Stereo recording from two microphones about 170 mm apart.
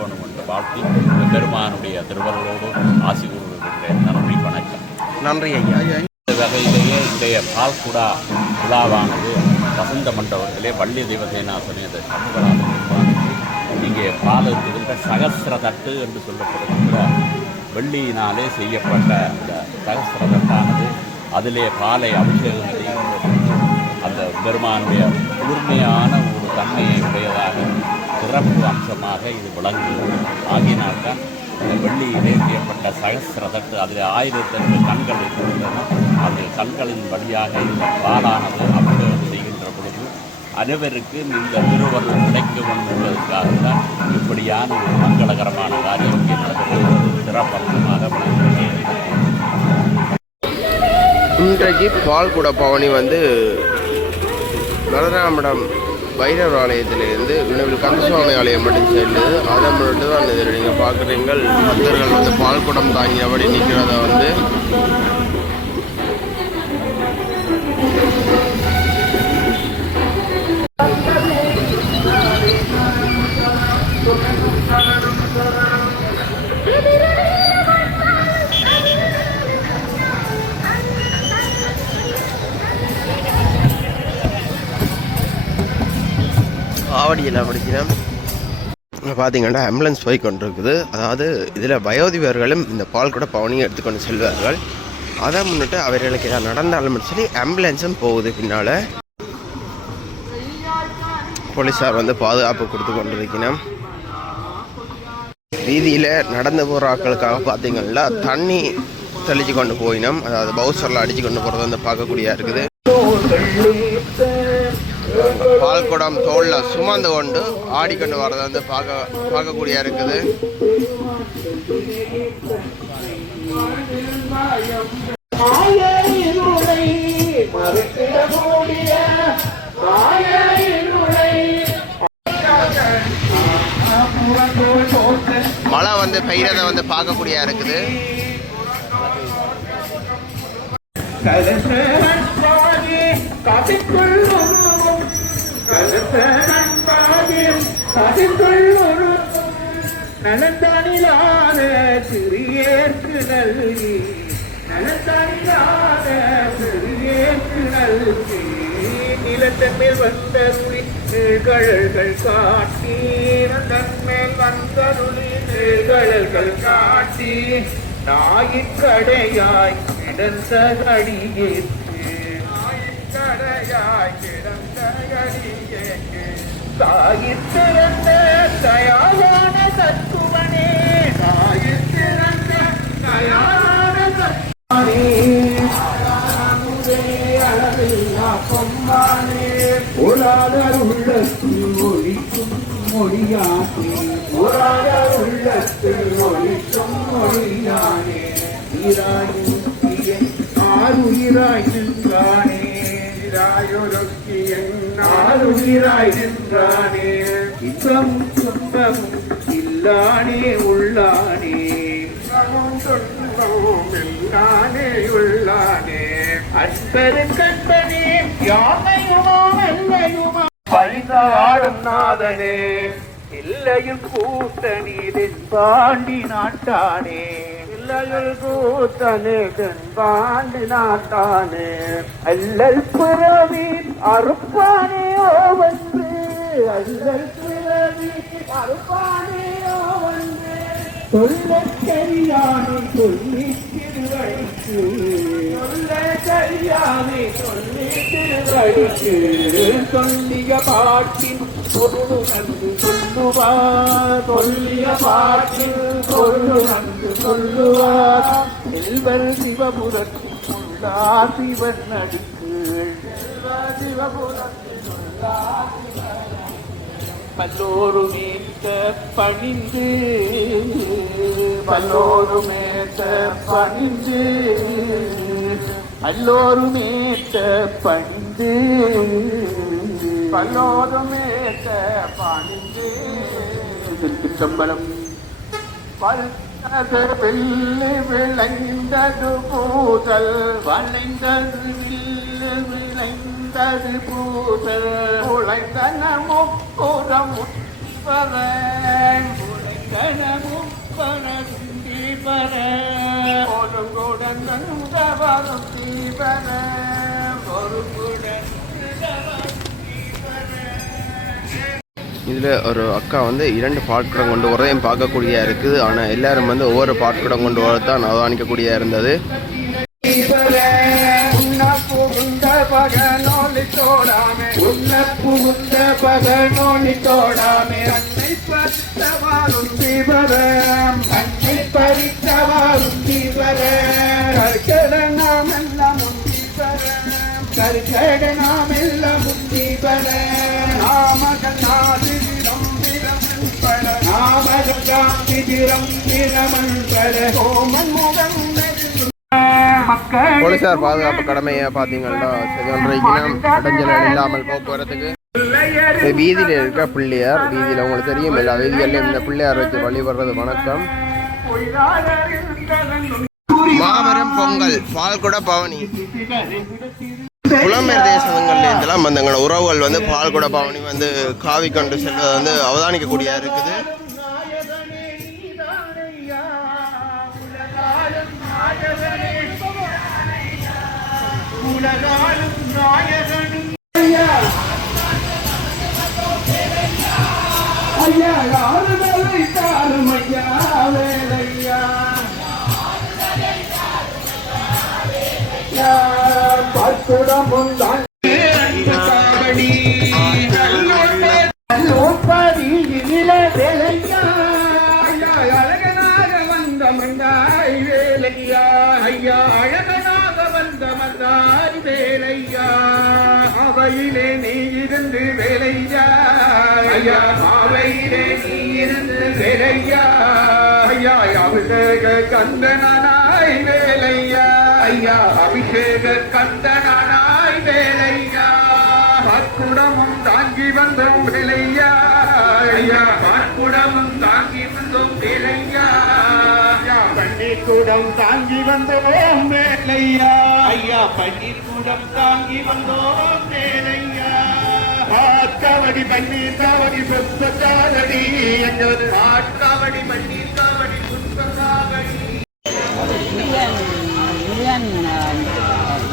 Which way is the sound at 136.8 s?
5° right (ahead or behind).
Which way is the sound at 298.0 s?
30° right (ahead or behind).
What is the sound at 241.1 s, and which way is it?
Speech, 40° right (ahead or behind).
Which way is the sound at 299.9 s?
35° right (ahead or behind).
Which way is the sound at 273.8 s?
30° right (ahead or behind).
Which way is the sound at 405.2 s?
80° right.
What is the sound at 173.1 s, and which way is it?
Music, 90° left.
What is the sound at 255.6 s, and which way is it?
Speech, 30° right (ahead or behind).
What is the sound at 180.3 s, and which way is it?
Vehicle, 80° left.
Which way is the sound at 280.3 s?
25° right (ahead or behind).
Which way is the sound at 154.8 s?
90° left.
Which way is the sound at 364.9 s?
Centre (ahead or behind).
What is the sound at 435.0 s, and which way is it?
Music, 90° right.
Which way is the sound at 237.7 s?
25° right (ahead or behind).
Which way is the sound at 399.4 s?
85° right.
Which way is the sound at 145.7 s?
90° left.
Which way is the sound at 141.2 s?
65° left (ahead or behind).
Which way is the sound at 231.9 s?
15° right (ahead or behind).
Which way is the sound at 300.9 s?
35° right (ahead or behind).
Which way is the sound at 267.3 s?
35° right (ahead or behind).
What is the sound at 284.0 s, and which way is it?
A man's voice, 30° right (ahead or behind).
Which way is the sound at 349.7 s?
Centre (ahead or behind).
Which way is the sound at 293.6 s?
25° right (ahead or behind).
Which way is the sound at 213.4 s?
65° left (ahead or behind).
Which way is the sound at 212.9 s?
70° left (ahead or behind).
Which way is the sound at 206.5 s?
85° left.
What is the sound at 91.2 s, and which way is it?
Speech, 10° right (ahead or behind).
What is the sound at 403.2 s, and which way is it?
Speech, 5° right (ahead or behind).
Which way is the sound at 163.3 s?
90° left.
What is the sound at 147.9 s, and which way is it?
Speech, 75° left (ahead or behind).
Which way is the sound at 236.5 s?
25° right (ahead or behind).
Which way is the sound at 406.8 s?
75° right (ahead or behind).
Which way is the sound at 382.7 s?
60° left (ahead or behind).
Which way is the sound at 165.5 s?
90° left.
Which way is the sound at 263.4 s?
25° right (ahead or behind).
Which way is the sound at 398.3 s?
75° right (ahead or behind).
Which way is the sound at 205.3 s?
90° left.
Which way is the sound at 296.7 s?
30° right (ahead or behind).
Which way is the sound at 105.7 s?
10° left (ahead or behind).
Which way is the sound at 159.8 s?
90° left.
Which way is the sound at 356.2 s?
Centre (ahead or behind).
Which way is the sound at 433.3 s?
90° right.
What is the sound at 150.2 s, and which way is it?
Music, 90° left.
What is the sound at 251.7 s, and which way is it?
Music, 30° right (ahead or behind).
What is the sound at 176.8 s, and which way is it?
Music, 90° left.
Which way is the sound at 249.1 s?
35° right (ahead or behind).